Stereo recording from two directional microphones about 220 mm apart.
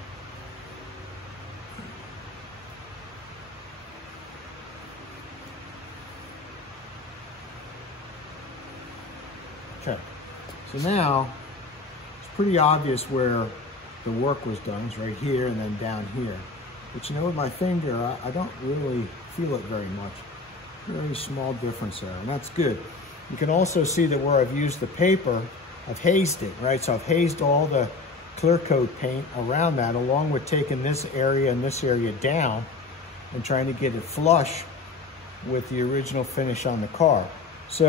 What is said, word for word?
Okay, so now it's pretty obvious where the work was done. It's right here and then down here. But you know, with my finger, I, I don't really feel it very much. Very small difference there, and that's good. You can also see that where I've used the paper, I've hazed it, right? So I've hazed all the clear coat paint around that, along with taking this area and this area down and trying to get it flush with the original finish on the car. So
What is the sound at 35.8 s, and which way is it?
Speech, 35° left (ahead or behind).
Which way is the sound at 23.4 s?
35° left (ahead or behind).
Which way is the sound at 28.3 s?
30° left (ahead or behind).